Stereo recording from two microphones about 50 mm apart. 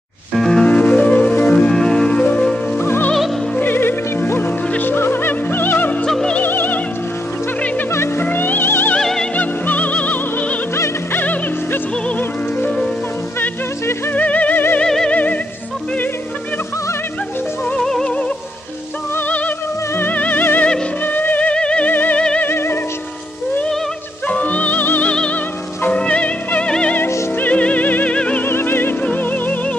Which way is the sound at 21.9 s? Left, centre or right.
Left.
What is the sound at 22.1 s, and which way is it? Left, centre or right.
Music, left.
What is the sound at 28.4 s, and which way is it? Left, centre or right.
Music, left.